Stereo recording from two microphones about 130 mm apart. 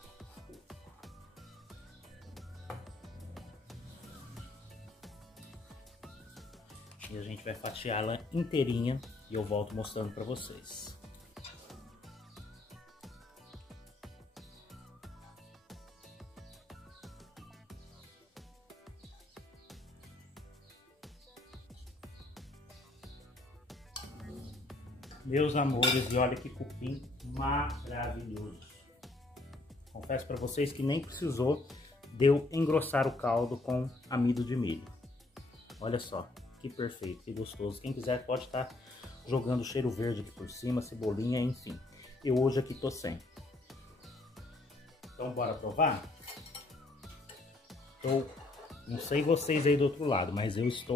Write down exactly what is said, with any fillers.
E a gente vai fatiar ela inteirinha e eu volto mostrando para vocês. Meus amores, e olha que cupim maravilhoso. Confesso para vocês que nem precisou de eu engrossar o caldo com amido de milho. Olha só, que perfeito, que gostoso. Quem quiser pode estar jogando cheiro verde aqui por cima, cebolinha, enfim. Eu hoje aqui tô sem. Então bora provar? Eu não sei vocês aí do outro lado, mas eu estou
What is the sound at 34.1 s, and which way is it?
Speech, 30° left (ahead or behind).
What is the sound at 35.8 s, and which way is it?
Speech, 40° left (ahead or behind).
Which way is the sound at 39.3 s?
30° left (ahead or behind).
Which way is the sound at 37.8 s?
55° left (ahead or behind).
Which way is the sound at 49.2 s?
55° left (ahead or behind).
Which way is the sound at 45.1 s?
90° left.